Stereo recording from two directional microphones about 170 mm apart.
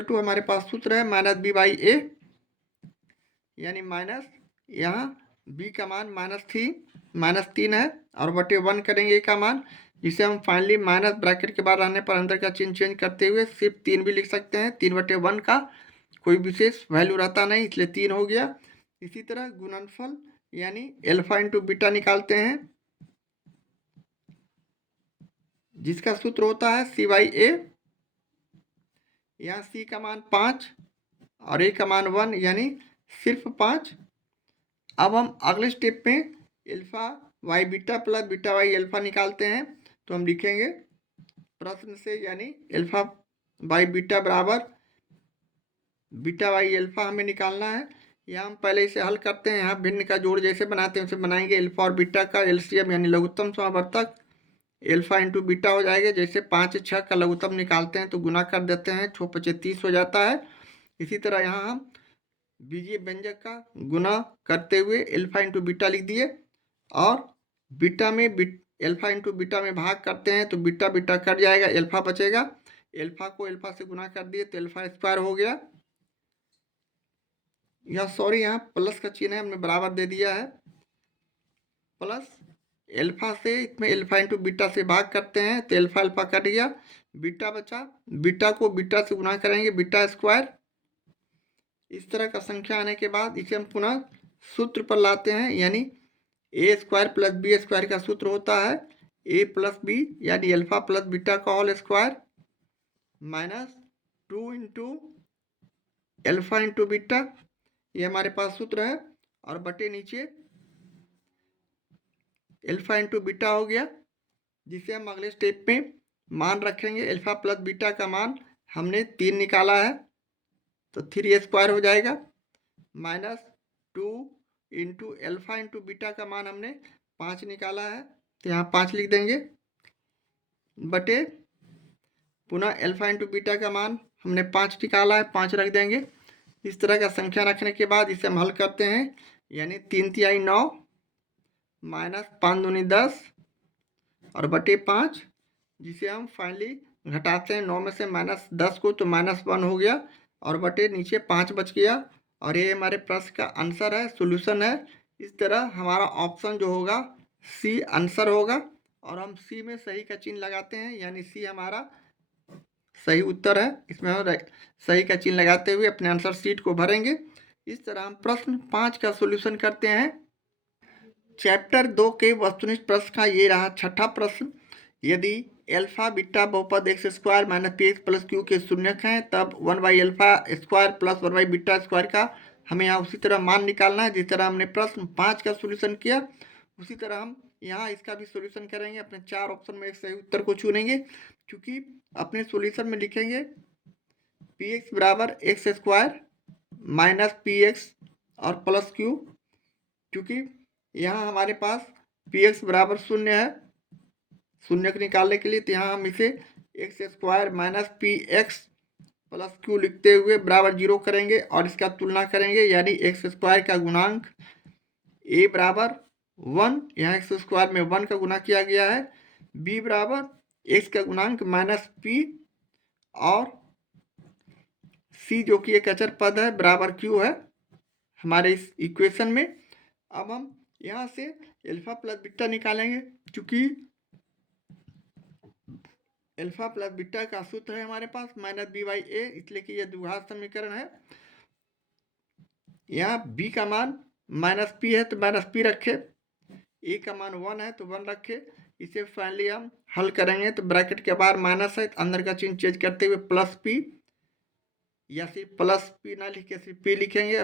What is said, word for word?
To हमारे पास सूत्र है माइनस बी बाई ए, यानी माइनस यहाँ बी का मान माइनस थ्री माइनस तीन है और बटे वन करेंगे ए का मान, जिसे हम फाइनली माइनस ब्रैकेट के बाद आने पर अंदर का चिन्ह चेंज करते हुए सिर्फ तीन भी लिख सकते हैं। तीन बटे वन का कोई विशेष वैल्यू रहता नहीं, इसलिए तीन हो गया। इसी तरह गुणनफल यानी एल्फा इंटू बीटा निकालते हैं, जिसका सूत्र होता है सी बाई ए। यहाँ सी का मान पाँच और ए का मान वन, यानी सिर्फ पाँच। अब हम अगले स्टेप में alpha Y beta plus beta Y alpha निकालते हैं, तो हम लिखेंगे प्रश्न से, यानी एल्फा वाई बीटा बराबर बीटा वाई एल्फा हमें निकालना है। यहाँ हम पहले इसे हल करते हैं, यहाँ भिन्न का जोड़ जैसे बनाते हैं उसे बनाएंगे। एल्फा और बीटा का एलसीएम यानी लघुत्तम समावर्तक एल्फा इंटू बीटा हो जाएगा। जैसे पाँच छः का लघुत्तम निकालते हैं तो गुना कर देते हैं, छः पचे तीस हो जाता है। इसी तरह यहाँ हम बीजीय व्यंजक का गुना करते हुए एल्फा इंटू बीटा लिख दिए और बीटा में बीट एल्फा इंटू बीटा में भाग करते हैं तो बीटा बीटा कट जाएगा, एल्फा बचेगा। एल्फा को एल्फा से गुना कर दिए तो एल्फा स्क्वायर हो गया। या सॉरी यहाँ प्लस का चिन्ह है, हमने बराबर दे दिया है। प्लस एल्फा से इसमें एल्फा इंटू बीटा से भाग करते हैं तो एल्फा एल्फा कट गया, बीटा बचा। बीटा को बीटा से गुना करेंगे, बीटा स्क्वायर। इस तरह का संख्या आने के बाद इसे हम पुनः सूत्र पर लाते हैं, यानी ए स्क्वायर प्लस बी स्क्वायर का सूत्र होता है ए प्लस बी यानी एल्फा प्लस बीटा का whole square minus two into alpha into beta, ये हमारे पास सूत्र है। और बटे नीचे एल्फा इंटू बीटा हो गया, जिसे हम अगले स्टेप में मान रखेंगे। एल्फा प्लस बीटा का मान हमने तीन निकाला है तो थ्री स्क्वायर हो जाएगा minus two into alpha into beta का मान हमने पाँच निकाला है तो यहाँ पाँच लिख देंगे, बटे पुनः एल्फा इंटू बीटा का मान हमने पाँच निकाला है, पाँच रख देंगे। इस तरह का संख्या रखने के बाद इसे हम हल करते हैं, यानी तीन तिहाई नौ माइनस पाँच दूनी दस और बटे पाँच, जिसे हम फाइनली घटाते हैं। नौ में से माइनस दस को तो माइनस वन हो गया और बटे नीचे पाँच बच गया। और ये हमारे प्रश्न का आंसर है, सॉल्यूशन है। इस तरह हमारा ऑप्शन जो होगा सी आंसर होगा और हम सी में सही का चिन्ह लगाते हैं, यानी सी हमारा सही उत्तर है। इसमें हम सही का चिन्ह लगाते हुए अपने आंसर शीट को भरेंगे। इस तरह हम प्रश्न पाँच का सॉल्यूशन करते हैं। चैप्टर दो के वस्तुनिष्ठ प्रश्न का ये रहा छठा प्रश्न। यदि एल्फा बीटा बहुपद x square minus P x plus Q के शून्यक हैं, तब one by alpha square plus one by beta square का हमें यहाँ उसी तरह मान निकालना है। जिस तरह हमने प्रश्न पाँच का सॉल्यूशन किया उसी तरह हम यहाँ इसका भी सॉल्यूशन करेंगे। अपने चार ऑप्शन में एक सही उत्तर को चुनेंगे, क्योंकि अपने सॉल्यूशन में लिखेंगे पी एक्स बराबर x square minus P x और प्लस क्यू, क्योंकि यहाँ हमारे पास पी एक्स बराबर शून्य है। शून्य को निकालने के लिए तो यहाँ हम इसे x square minus P x plus Q लिखते हुए बराबर जीरो करेंगे और इसका तुलना करेंगे, यानी एक्स स्क्वायर का गुणांक ए बराबर वन, यहाँ एक्स स्क्वायर में वन का गुना किया गया है। बी बराबर एक्स का गुणांक माइनस पी और सी जो कि एक अचर पद है बराबर क्यू है हमारे इस इक्वेशन में। अब हम यहाँ से एल्फा प्लस बीटा निकालेंगे, क्योंकि एल्फा प्लस बीटा का सूत्र है हमारे पास माइनस बी बाई ए, इसलिए कि यह द्विघात समीकरण है। यहाँ बी का मान माइनस पी है तो माइनस पी रखे, ए का मान वन है तो वन रखे। इसे फाइनली हम हल करेंगे तो ब्रैकेट के बाहर माइनस है तो अंदर का चिन्ह चेंज करते हुए प्लस पी, या सिर्फ प्लस पी ना लिख के सिर्फ पी लिखेंगे।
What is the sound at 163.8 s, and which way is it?
Speech, 40° left (ahead or behind).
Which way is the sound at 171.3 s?
45° left (ahead or behind).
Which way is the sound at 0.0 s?
50° left (ahead or behind).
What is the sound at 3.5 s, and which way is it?
Speech, 45° left (ahead or behind).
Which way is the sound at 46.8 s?
45° left (ahead or behind).